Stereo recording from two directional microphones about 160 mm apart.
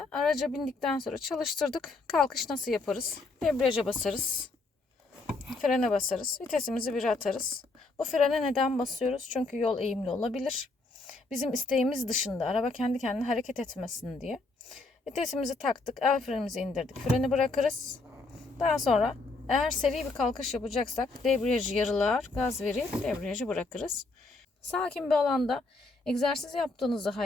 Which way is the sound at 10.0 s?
30° left (ahead or behind).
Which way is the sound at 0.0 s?
5° left (ahead or behind).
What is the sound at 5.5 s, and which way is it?
A woman's voice, centre (ahead or behind).